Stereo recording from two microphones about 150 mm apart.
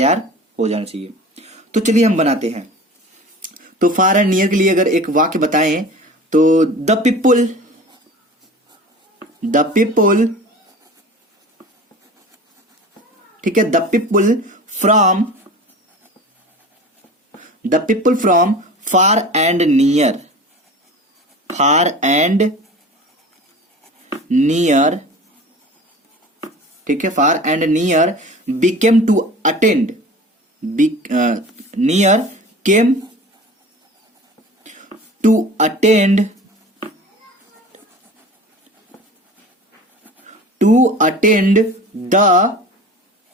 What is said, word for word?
तैयार हो जाना चाहिए। तो चलिए हम बनाते हैं। तो फार एंड नियर के लिए अगर एक वाक्य बताएं तो द पीपुल द पीपुल ठीक है, the people from the people from far and near far and near ठीक है, far and near became to attend near came to attend to attend the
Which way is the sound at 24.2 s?
55° right (ahead or behind).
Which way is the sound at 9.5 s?
60° right (ahead or behind).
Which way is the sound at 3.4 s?
65° right (ahead or behind).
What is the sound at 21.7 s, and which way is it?
Speech, 50° right (ahead or behind).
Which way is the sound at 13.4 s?
60° right (ahead or behind).